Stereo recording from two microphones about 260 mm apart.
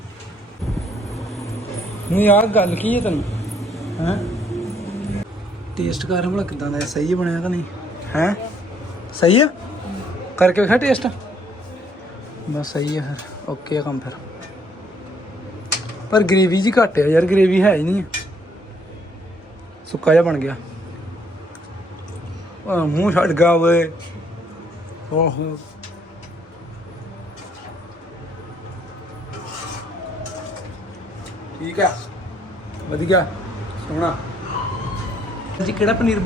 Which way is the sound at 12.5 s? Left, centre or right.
Centre.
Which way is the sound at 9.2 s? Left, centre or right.
Centre.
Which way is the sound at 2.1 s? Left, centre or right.
Centre.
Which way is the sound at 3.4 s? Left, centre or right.
Centre.